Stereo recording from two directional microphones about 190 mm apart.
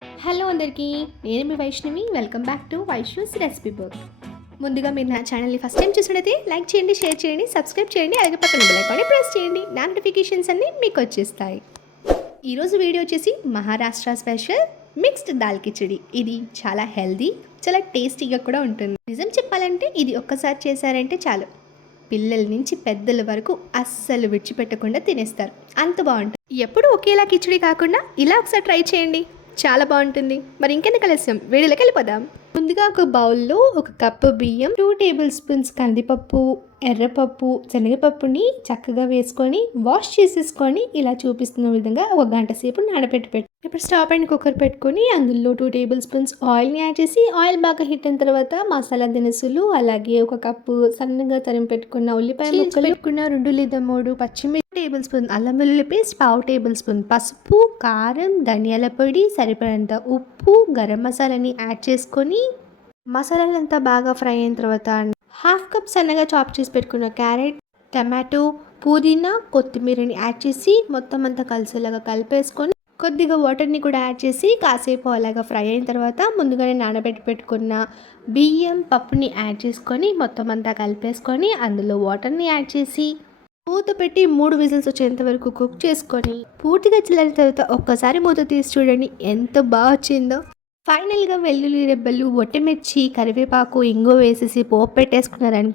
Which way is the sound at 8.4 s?
Centre (ahead or behind).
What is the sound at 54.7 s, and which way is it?
A woman's voice, 40° left (ahead or behind).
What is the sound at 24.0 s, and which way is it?
A woman's voice, 40° left (ahead or behind).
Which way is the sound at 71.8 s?
30° left (ahead or behind).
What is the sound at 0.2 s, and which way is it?
A woman's voice, 30° left (ahead or behind).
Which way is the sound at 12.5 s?
40° left (ahead or behind).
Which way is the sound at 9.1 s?
45° left (ahead or behind).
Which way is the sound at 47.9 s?
25° left (ahead or behind).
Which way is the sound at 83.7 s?
40° left (ahead or behind).